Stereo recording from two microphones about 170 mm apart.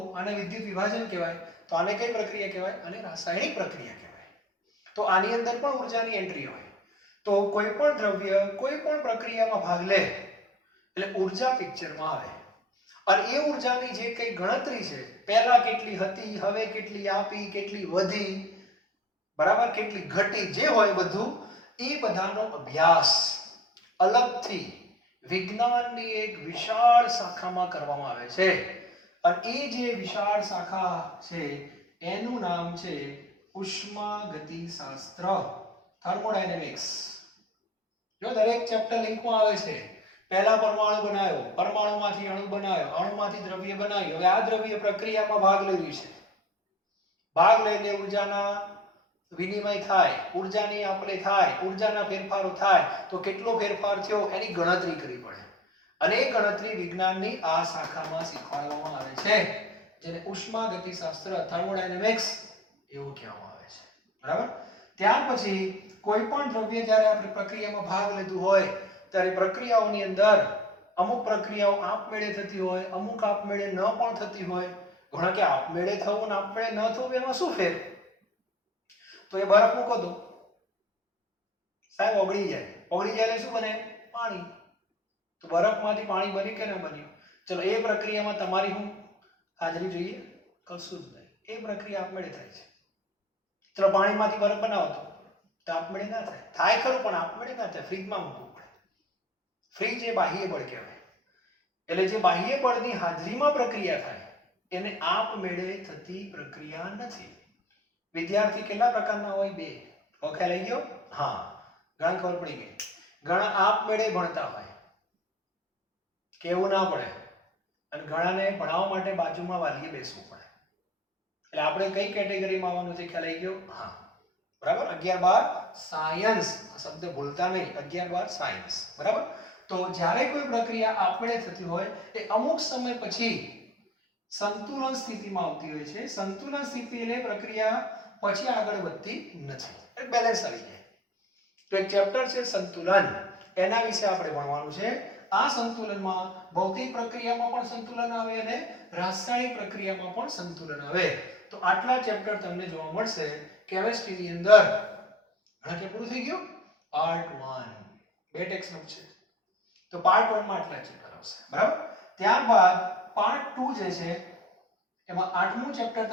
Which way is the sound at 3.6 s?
20° left (ahead or behind).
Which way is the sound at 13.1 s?
25° left (ahead or behind).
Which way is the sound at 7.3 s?
15° left (ahead or behind).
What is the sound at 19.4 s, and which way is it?
Speech, 15° left (ahead or behind).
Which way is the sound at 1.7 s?
20° left (ahead or behind).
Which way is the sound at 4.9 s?
20° left (ahead or behind).